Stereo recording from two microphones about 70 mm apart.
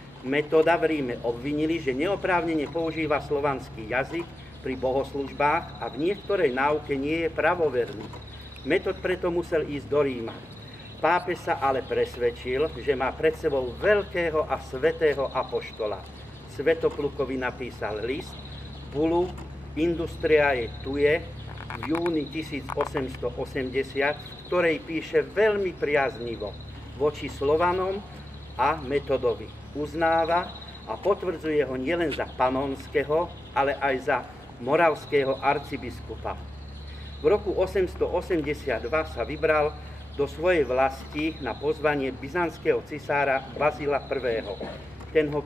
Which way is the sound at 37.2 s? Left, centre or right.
Centre.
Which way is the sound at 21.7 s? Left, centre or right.
Left.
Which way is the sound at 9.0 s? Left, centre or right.
Centre.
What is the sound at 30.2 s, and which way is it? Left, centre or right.
Speech, centre.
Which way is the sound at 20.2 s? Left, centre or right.
Centre.